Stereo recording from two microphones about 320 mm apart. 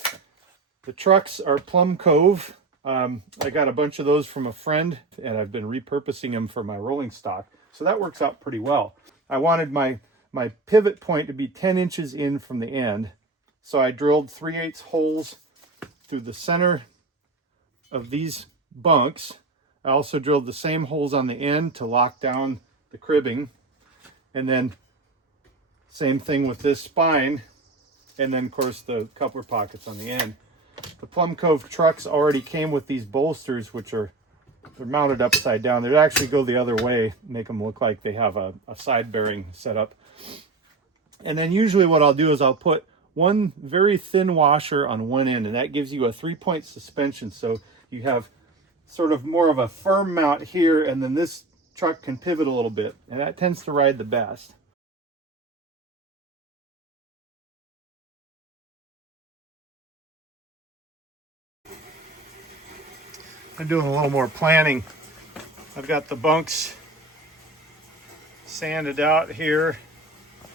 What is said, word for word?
The trucks are Plum Cove. Um, I got a bunch of those from a friend, and I've been repurposing them for my rolling stock. So that works out pretty well. I wanted my, my pivot point to be ten inches in from the end. So I drilled three eighths holes through the center of these bunks. I also drilled the same holes on the end to lock down the cribbing. And then same thing with this spine. And then, of course, the coupler pockets on the end. The Plum Cove trucks already came with these bolsters, which are they're mounted upside down. They actually go the other way, make them look like they have a, a side bearing set up. And then usually what I'll do is I'll put one very thin washer on one end, and that gives you a three-point suspension. So you have sort of more of a firm mount here, and then this truck can pivot a little bit, and that tends to ride the best. I'm doing a little more planning. I've got the bunks sanded out here.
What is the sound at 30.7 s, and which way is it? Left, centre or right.
Speech, centre.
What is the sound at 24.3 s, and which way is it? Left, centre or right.
Speech, centre.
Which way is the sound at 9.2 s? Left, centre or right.
Centre.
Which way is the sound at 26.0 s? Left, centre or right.
Centre.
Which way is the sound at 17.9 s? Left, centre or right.
Centre.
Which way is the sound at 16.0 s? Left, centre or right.
Centre.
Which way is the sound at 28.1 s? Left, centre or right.
Right.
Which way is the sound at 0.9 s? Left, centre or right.
Centre.